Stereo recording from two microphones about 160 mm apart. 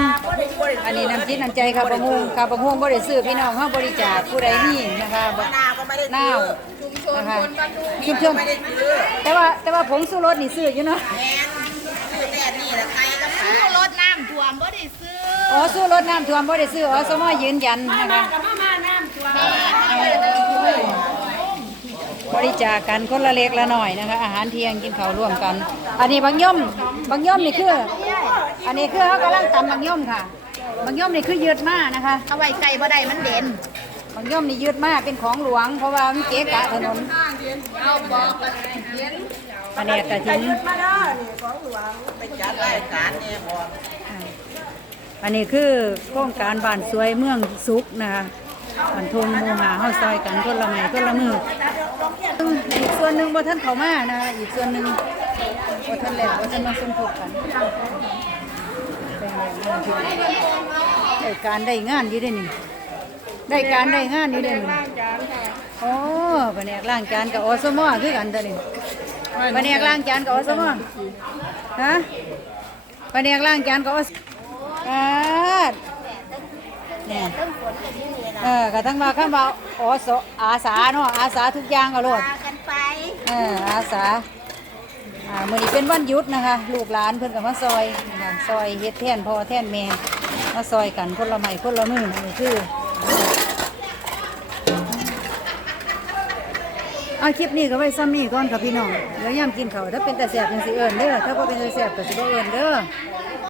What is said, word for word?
อันนี้น้ำจิ้มน้ำใจข้าวบะฮุงข้าวบะฮุงบริสุทธิ์พี่น้องเขาบริจาคผู้ใดนี่นะคะน้าวนะคะชุมชนแต่ว่าแต่ว่าผงชูรสนี่ซื้ออยู่เนาะแต่นี่ละใครก็ซื้อรถน้ำท่วมบ่ได้ซื้ออ๋อซื้อรถน้ำท่วมบ่ได้ซื้ออ๋อสมอยืนยันนะคะบริจาคกันคนละเล็กละหน่อยนะคะอาหารเที่ยงกินข้าวร่วมกันอันนี้บางย่อมบางย่อมนี่คืออันนี้คือเขากำลังตำบางย่อมค่ะบางย่อมนี่คือยืดมากนะคะเอาไว้ไก่บ่ได้มันเด่นบางย่อมนี่ยืดมากเป็นของหลวงเพราะว่ามันเก๋กะถนนอันนี้แต่ทิ้งอันนี้คือโครงการบ้านสวยเมืองสุขนะคะบันทงโมหาเฮาซอยกันคนละไม้คนละมืออีกส่วนหนึ่งบ่ท่านเขามานะอีกส่วนหนึ่งบ่ท่านแล้วบ่ท่านมาสมทบกันได้การได้งานอยู่ได้นี่ได้การได้งานอยู่ได้นี่โอ้แผนกล้างจานกับอสมอคือกันตัวนี้แผนกล้างจานกับอสมอฮะแผนกล้างจานกับอสอ่าเนี่ยเออกระทั่งมาข้ามมาอสอาสาเนาะอาสาทุกอย่างก็โลดเอออาสาอ่ามื้อนี้เป็นวันหยุดนะคะลูกหลานเพิ่นก็มาซอยนะคะซอยเฮ็ดแทนพ่อแทนแม่มาซอยกันคนละไม้คนละมือนี่คือเอาคลิปนี้ก็ไว้ซ้ำนี่ก่อนค่ะพี่น้องแล้วย่ำกินข้าวถ้าเป็นแต่แซ่บจังสิเอิ้นเด้อถ้าบ่เป็นแต่แซ่บก็สิบ่เอิ้นเด้อ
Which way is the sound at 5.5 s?
20° left (ahead or behind).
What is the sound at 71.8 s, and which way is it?
A woman's voice, 10° left (ahead or behind).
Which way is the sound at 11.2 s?
90° left.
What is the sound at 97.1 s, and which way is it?
Speech, 10° left (ahead or behind).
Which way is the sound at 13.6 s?
70° right (ahead or behind).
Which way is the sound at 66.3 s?
Centre (ahead or behind).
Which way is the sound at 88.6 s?
5° right (ahead or behind).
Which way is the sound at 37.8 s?
90° left.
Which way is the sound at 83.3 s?
5° right (ahead or behind).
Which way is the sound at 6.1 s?
5° right (ahead or behind).